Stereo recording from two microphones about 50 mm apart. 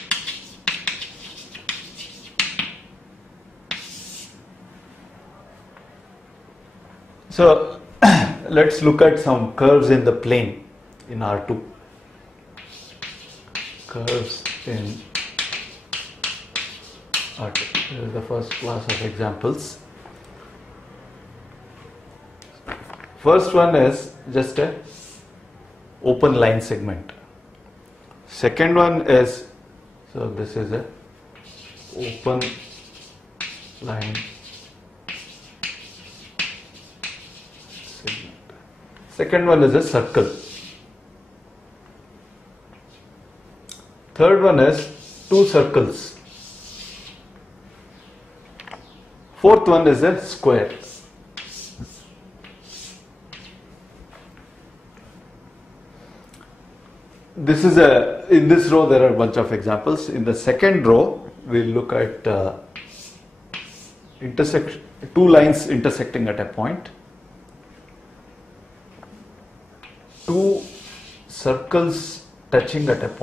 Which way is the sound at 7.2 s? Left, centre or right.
Centre.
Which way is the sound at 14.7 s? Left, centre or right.
Left.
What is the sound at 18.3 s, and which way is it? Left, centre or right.
Speech, centre.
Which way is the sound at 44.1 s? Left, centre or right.
Centre.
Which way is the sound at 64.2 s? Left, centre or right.
Centre.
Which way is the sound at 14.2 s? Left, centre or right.
Left.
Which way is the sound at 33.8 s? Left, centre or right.
Centre.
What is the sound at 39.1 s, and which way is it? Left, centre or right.
Speech, centre.